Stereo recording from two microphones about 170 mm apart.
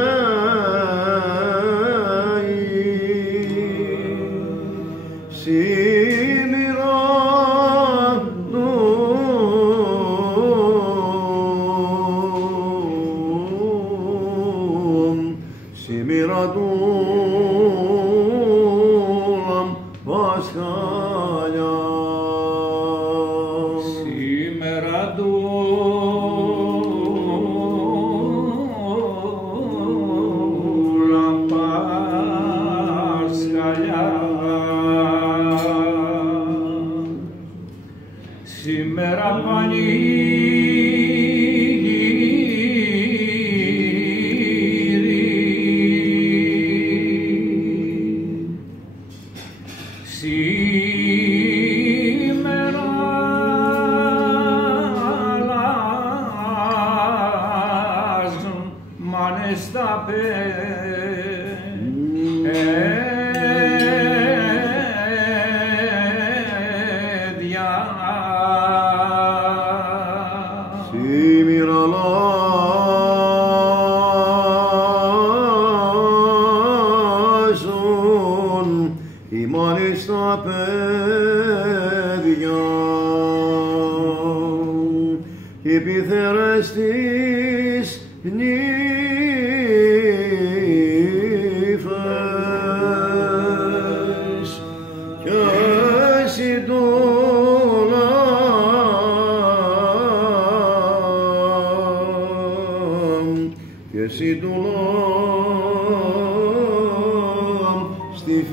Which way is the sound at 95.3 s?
55° right (ahead or behind).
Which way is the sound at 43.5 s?
20° left (ahead or behind).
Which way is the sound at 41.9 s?
20° left (ahead or behind).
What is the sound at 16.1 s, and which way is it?
Music, 15° right (ahead or behind).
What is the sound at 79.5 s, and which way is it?
Music, 15° right (ahead or behind).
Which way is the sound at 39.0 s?
20° left (ahead or behind).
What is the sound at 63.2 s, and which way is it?
Music, 20° left (ahead or behind).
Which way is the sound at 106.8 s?
50° right (ahead or behind).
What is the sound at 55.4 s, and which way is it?
Carnatic music, 20° left (ahead or behind).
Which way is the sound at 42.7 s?
20° left (ahead or behind).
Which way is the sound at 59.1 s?
20° left (ahead or behind).